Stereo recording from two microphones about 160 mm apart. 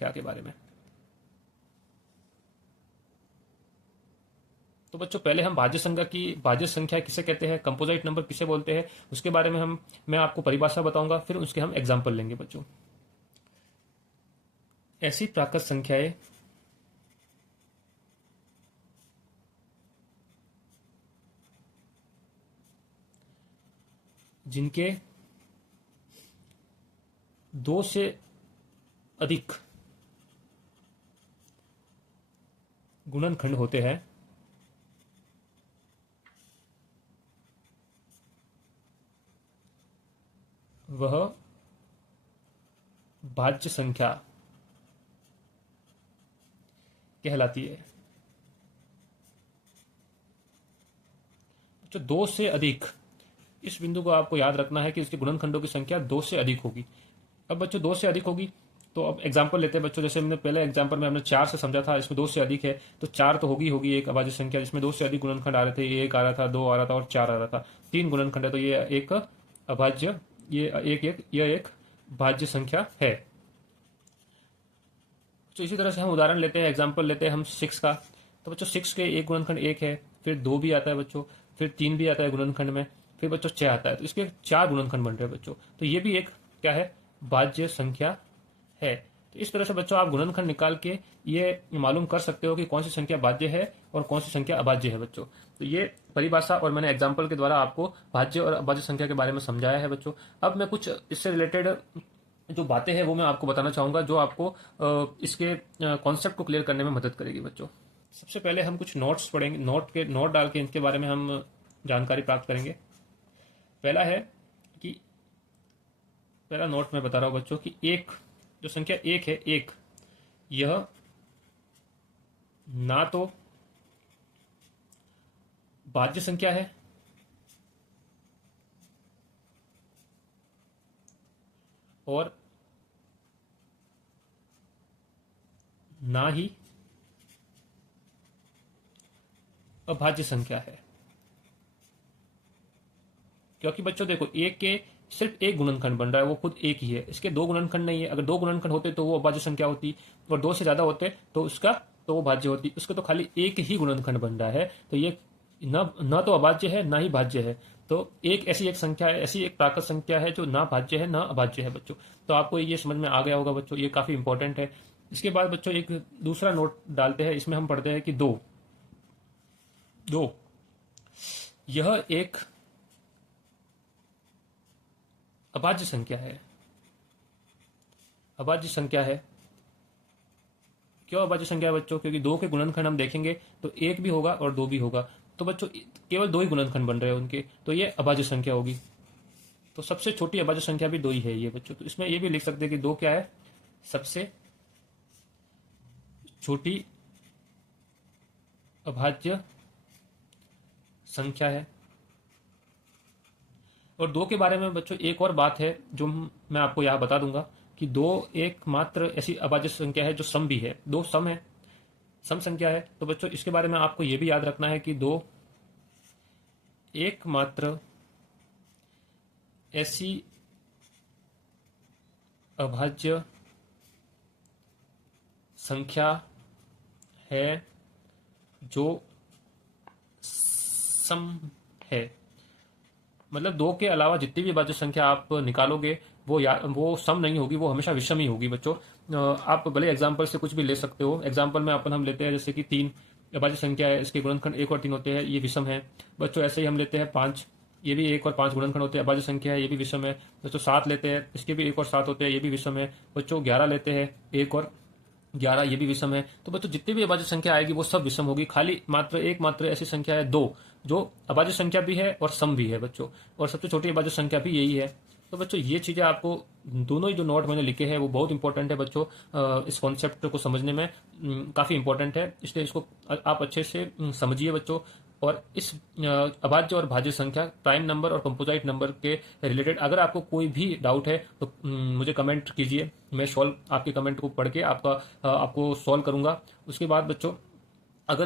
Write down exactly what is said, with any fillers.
क्या के बारे में। तो बच्चों पहले हम भाज्य संख्या की भाज्य संख्या किसे कहते हैं, कंपोजिट नंबर किसे बोलते हैं, उसके बारे में हम मैं आपको परिभाषा बताऊंगा, फिर उसके हम एग्जाम्पल लेंगे बच्चों। ऐसी प्राकृत संख्याएं जिनके दो से अधिक गुणनखंड होते हैं वह भाज्य संख्या कहलाती है। जो दो से अधिक, इस बिंदु को आपको याद रखना है कि इसके गुणनखंडों की संख्या दो से अधिक होगी। अब बच्चों दो से अधिक होगी तो अब एग्जाम्पल लेते हैं बच्चों। जैसे हमने पहले एग्जाम्पल में हमने चार से समझा था, इसमें दो से अधिक है तो चार तो होगी होगी एक अभाज्य संख्या जिसमें दो से अधिक गुणनखंड आ रहे थे। ये एक आ रहा था, दो आ रहा था और चार आ रहा था, तीन गुणनखंड है तो ये एक अभाज्य, ये एक एक यह एक भाज्य संख्या है। तो इसी तरह से हम उदाहरण लेते हैं, एग्जाम्पल लेते हैं हम सिक्स का। तो बच्चों सिक्स के एक गुणनखंड एक है, फिर दो भी आता है बच्चों, फिर तीन भी आता है गुणनखंड में, फिर बच्चों छह आता है, तो इसके चार गुणनखंड बन रहे हैं बच्चों। तो ये भी एक क्या है, भाज्य संख्या है। तो इस तरह से बच्चों आप गुणनखंड निकाल के ये मालूम कर सकते हो कि कौन सी संख्या भाज्य है और कौन सी संख्या अभाज्य है बच्चों। तो ये परिभाषा और मैंने एग्जाम्पल के द्वारा आपको भाज्य और अभाज्य संख्या के बारे में समझाया है बच्चों। अब मैं कुछ इससे रिलेटेड जो बातें हैं वो मैं आपको बताना चाहूंगा जो आपको इसके कॉन्सेप्ट को क्लियर करने में मदद करेगी बच्चों। सबसे पहले हम कुछ नोट्स पढ़ेंगे, नोट के नोट डाल के इनके बारे में हम जानकारी प्राप्त करेंगे। पहला है कि पहला नोट मैं बता रहा हूं बच्चों कि एक जो संख्या एक है, एक यह ना तो भाज्य संख्या है और ना ही अभाज्य संख्या है। क्योंकि बच्चों देखो एक के सिर्फ एक गुणनखंड बन रहा है, वो खुद एक ही है, इसके दो गुणनखंड नहीं है। अगर दो गुणनखंड होते तो वो अभाज्य संख्या होती और दो से ज्यादा होते तो उसका तो वो भाज्य होती। उसका तो खाली एक ही गुणनखंड बन रहा है तो ये न न तो अभाज्य है ना ही भाज्य है। तो एक ऐसी एक संख्या है, ऐसी एक प्राकृत संख्या है जो ना भाज्य है ना अभाज्य है बच्चों। तो आपको ये समझ में आ गया होगा बच्चों, ये काफी इंपॉर्टेंट है। इसके बाद बच्चों एक दूसरा नोट डालते हैं, इसमें हम पढ़ते हैं कि दो दो यह एक अभाज्य संख्या है। अभाज्य संख्या है, क्यों अभाज्य संख्या है बच्चों? क्योंकि दो के गुणनखंड हम देखेंगे तो एक भी होगा और दो भी होगा, तो बच्चों केवल दो ही गुणनखंड बन रहे हैं उनके, तो ये अभाज्य संख्या होगी। तो सबसे छोटी अभाज्य संख्या भी दो ही है ये बच्चों। तो इसमें ये भी लिख सकते हैं कि दो क्या है, सबसे छोटी अभाज्य संख्या है। और दो के बारे में बच्चों एक और बात है जो मैं आपको यहां बता दूंगा कि दो एकमात्र ऐसी अभाज्य संख्या है जो सम भी है। दो सम है, सम संख्या है। तो बच्चों इसके बारे में आपको यह भी याद रखना है कि दो एकमात्र ऐसी अभाज्य संख्या है जो सम है। मतलब दो के अलावा जितनी भी अभाज्य संख्या आप निकालोगे वो या वो सम नहीं होगी, वो हमेशा विषम ही होगी बच्चों। आप भले एग्जाम्पल से कुछ भी ले सकते हो। एग्जाम्पल में अपन हम लेते हैं जैसे कि तीन अभाज्य संख्या है, इसके गुणनखंड एक और तीन होते हैं, ये विषम है बच्चों। ऐसे ही हम लेते हैं पांच, ये भी एक और पांच गुणनखंड होते हैं, अभाज्य संख्या है, ये भी विषम है बच्चों। सात लेते हैं, इसके भी एक और सात होते हैं, ये भी विषम है बच्चों। ग्यारह लेते हैं, एक और ग्यारह, ये भी विषम है। तो बच्चों जितनी भी अभाज्य संख्या आएगी वो सब विषम होगी। खाली मात्र एक मात्र ऐसी संख्या है दो जो अभाज्य संख्या भी है और सम भी है बच्चों, और सबसे छोटी अभाज्य संख्या भी यही है। तो बच्चों ये चीजें आपको दोनों ही जो नोट मैंने लिखे हैं वो बहुत इंपॉर्टेंट है बच्चों, इस कॉन्सेप्ट को समझने में काफी इंपॉर्टेंट है, इसलिए इसको आप अच्छे से समझिए बच्चों। और इस अभाज्य और भाज्य संख्या, प्राइम नंबर और कंपोजिट नंबर के रिलेटेड अगर आपको कोई भी डाउट है तो मुझे कमेंट कीजिए, मैं सॉल्व आपके कमेंट को पढ़ के आपका आपको सॉल्व करूंगा। उसके बाद बच्चों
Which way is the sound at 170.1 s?
50° left (ahead or behind).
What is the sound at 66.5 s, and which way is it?
Speech, 40° left (ahead or behind).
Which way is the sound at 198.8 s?
45° left (ahead or behind).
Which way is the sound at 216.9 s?
45° left (ahead or behind).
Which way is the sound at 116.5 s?
50° left (ahead or behind).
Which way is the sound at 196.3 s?
50° left (ahead or behind).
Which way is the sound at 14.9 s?
50° left (ahead or behind).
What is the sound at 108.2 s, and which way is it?
Speech, 50° left (ahead or behind).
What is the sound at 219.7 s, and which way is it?
Speech, 45° left (ahead or behind).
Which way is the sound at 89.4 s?
40° left (ahead or behind).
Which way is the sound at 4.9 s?
40° left (ahead or behind).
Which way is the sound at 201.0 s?
40° left (ahead or behind).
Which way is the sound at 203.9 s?
45° left (ahead or behind).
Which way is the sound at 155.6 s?
45° left (ahead or behind).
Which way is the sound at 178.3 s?
40° left (ahead or behind).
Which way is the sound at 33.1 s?
50° left (ahead or behind).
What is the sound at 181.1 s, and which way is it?
Speech, 40° left (ahead or behind).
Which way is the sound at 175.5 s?
45° left (ahead or behind).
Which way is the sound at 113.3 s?
50° left (ahead or behind).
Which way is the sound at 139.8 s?
45° left (ahead or behind).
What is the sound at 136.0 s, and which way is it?
Speech, 50° left (ahead or behind).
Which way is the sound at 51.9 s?
45° left (ahead or behind).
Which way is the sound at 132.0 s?
40° left (ahead or behind).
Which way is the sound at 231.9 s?
40° left (ahead or behind).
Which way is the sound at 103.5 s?
25° left (ahead or behind).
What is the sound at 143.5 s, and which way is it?
Speech, 45° left (ahead or behind).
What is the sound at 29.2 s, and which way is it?
Speech, 45° left (ahead or behind).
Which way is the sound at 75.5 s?
40° left (ahead or behind).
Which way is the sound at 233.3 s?
40° left (ahead or behind).